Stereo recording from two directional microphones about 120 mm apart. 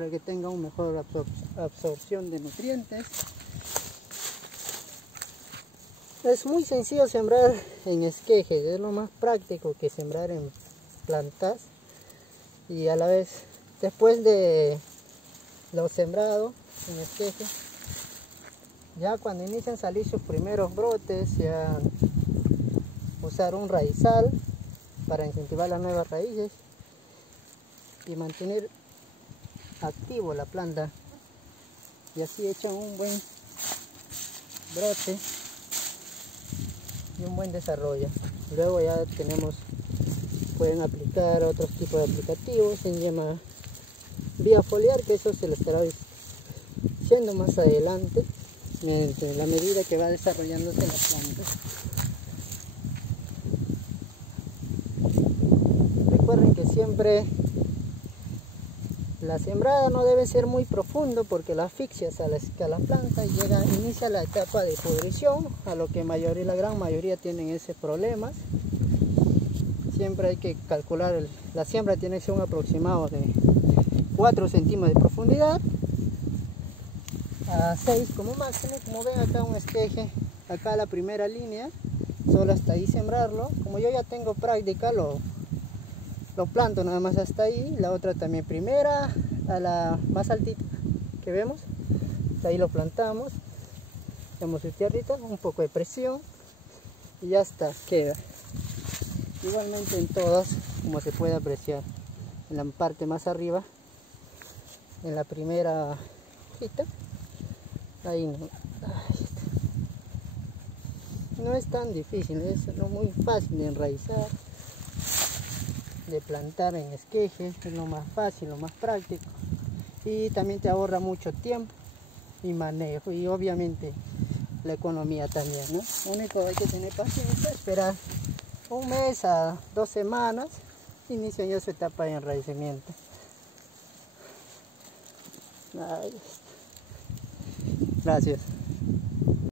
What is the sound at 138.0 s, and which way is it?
Speech, 25° left (ahead or behind).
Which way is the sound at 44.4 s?
45° left (ahead or behind).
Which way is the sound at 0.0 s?
30° left (ahead or behind).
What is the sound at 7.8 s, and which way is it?
Speech, 40° left (ahead or behind).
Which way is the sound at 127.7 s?
25° left (ahead or behind).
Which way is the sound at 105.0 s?
35° left (ahead or behind).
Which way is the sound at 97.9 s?
45° left (ahead or behind).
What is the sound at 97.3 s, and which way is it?
Speech, 25° left (ahead or behind).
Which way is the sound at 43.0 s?
55° left (ahead or behind).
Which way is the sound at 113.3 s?
40° left (ahead or behind).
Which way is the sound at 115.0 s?
15° right (ahead or behind).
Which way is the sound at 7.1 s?
20° left (ahead or behind).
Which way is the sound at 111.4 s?
30° left (ahead or behind).